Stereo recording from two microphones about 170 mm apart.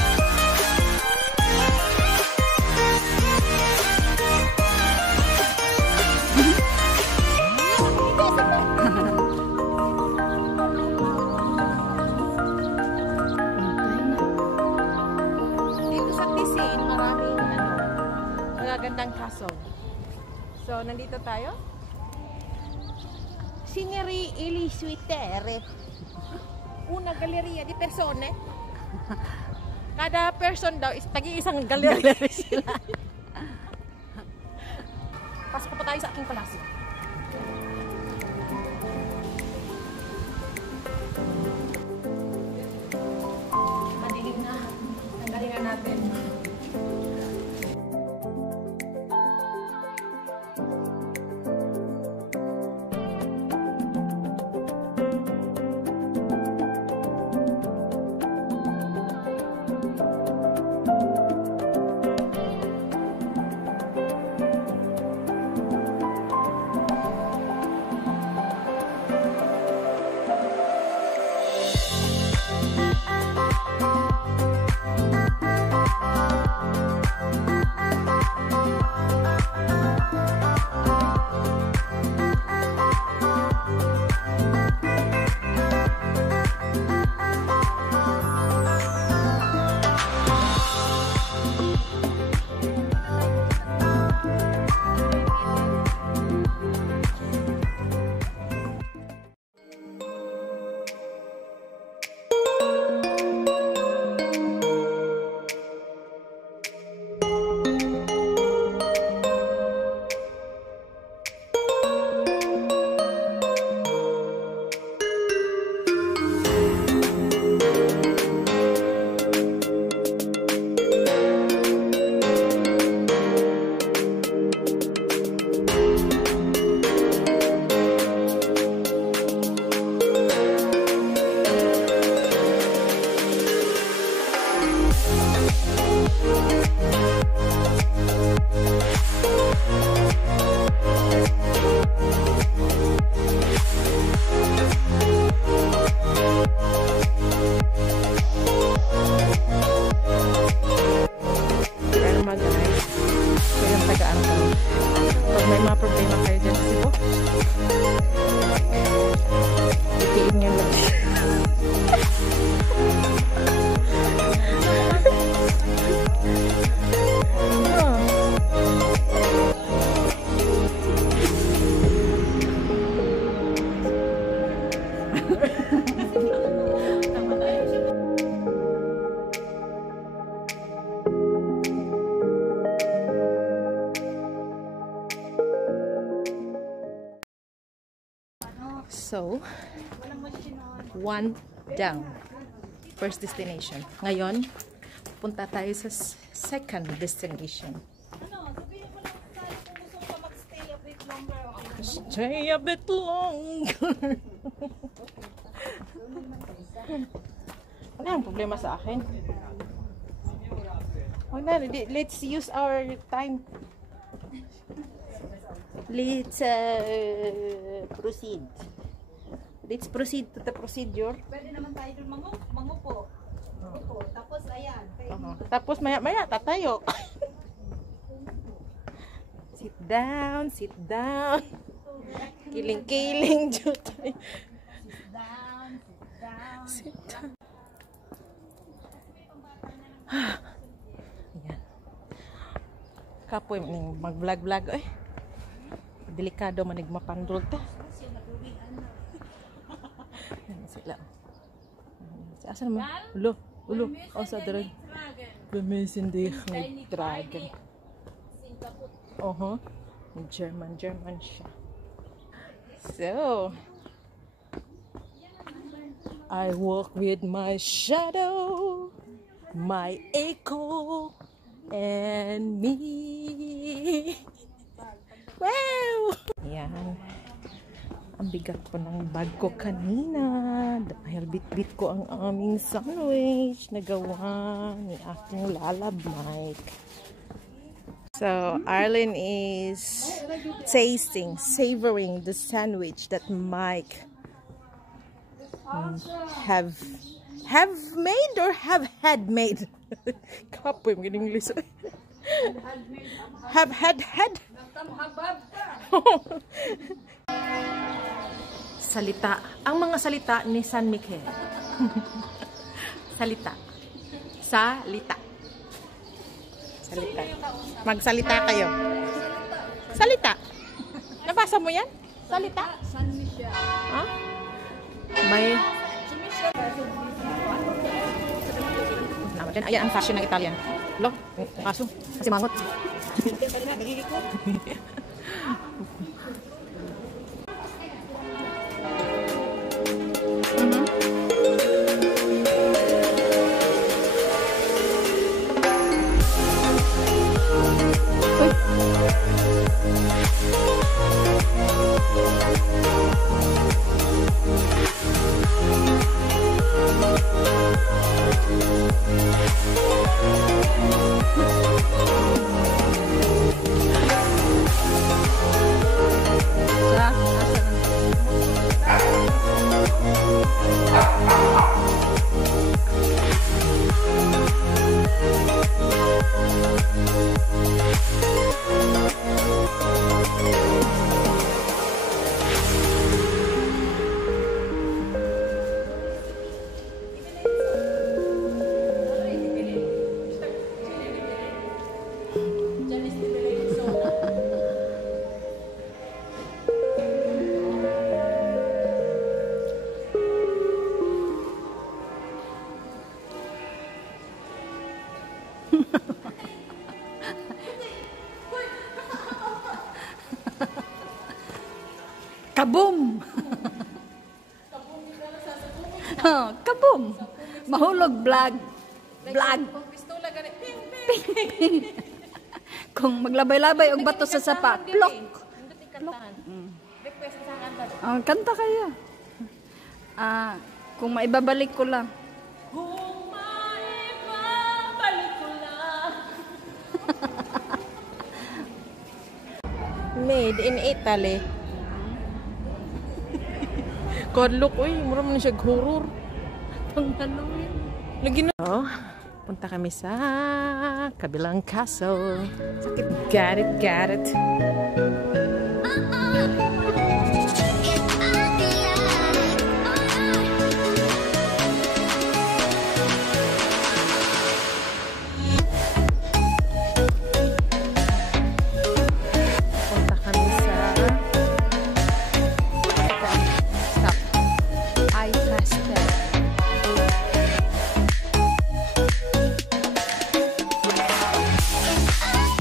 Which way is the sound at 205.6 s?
10° left (ahead or behind).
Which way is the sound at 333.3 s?
40° left (ahead or behind).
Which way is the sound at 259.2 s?
10° right (ahead or behind).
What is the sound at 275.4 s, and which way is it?
Speech, 5° left (ahead or behind).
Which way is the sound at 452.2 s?
Centre (ahead or behind).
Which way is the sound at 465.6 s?
Centre (ahead or behind).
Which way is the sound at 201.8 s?
10° right (ahead or behind).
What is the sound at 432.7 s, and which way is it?
Music, 10° left (ahead or behind).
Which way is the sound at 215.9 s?
10° left (ahead or behind).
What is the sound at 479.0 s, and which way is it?
Music, centre (ahead or behind).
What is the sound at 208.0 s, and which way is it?
A woman's voice, 5° left (ahead or behind).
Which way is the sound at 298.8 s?
20° left (ahead or behind).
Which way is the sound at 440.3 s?
10° right (ahead or behind).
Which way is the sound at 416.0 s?
5° right (ahead or behind).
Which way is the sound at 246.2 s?
5° right (ahead or behind).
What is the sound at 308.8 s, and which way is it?
A woman's voice, 10° left (ahead or behind).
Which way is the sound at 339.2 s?
Centre (ahead or behind).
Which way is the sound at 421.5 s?
15° right (ahead or behind).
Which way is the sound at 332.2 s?
15° left (ahead or behind).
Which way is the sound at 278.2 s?
10° left (ahead or behind).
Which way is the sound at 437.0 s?
10° right (ahead or behind).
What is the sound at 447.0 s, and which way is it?
Speech, 5° left (ahead or behind).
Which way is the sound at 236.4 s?
Centre (ahead or behind).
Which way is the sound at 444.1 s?
5° right (ahead or behind).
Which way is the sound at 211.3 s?
5° left (ahead or behind).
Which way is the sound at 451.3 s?
20° right (ahead or behind).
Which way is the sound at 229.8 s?
10° left (ahead or behind).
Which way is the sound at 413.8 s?
5° right (ahead or behind).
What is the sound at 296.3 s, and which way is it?
A woman's voice, 20° left (ahead or behind).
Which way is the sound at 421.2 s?
5° left (ahead or behind).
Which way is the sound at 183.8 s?
Centre (ahead or behind).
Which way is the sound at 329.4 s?
Centre (ahead or behind).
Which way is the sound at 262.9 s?
5° right (ahead or behind).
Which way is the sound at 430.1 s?
10° right (ahead or behind).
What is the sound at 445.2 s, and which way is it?
Speech, 25° right (ahead or behind).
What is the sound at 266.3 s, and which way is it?
Speech, 20° right (ahead or behind).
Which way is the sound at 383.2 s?
Centre (ahead or behind).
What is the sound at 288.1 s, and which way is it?
Speech, centre (ahead or behind).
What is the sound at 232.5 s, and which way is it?
Speech, 5° left (ahead or behind).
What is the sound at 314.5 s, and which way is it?
A woman's voice, 10° left (ahead or behind).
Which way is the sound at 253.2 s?
15° right (ahead or behind).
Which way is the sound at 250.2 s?
15° right (ahead or behind).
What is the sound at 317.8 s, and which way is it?
A woman's voice, 10° left (ahead or behind).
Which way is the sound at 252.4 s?
20° right (ahead or behind).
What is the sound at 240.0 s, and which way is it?
Speech, 5° right (ahead or behind).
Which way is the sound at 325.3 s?
15° left (ahead or behind).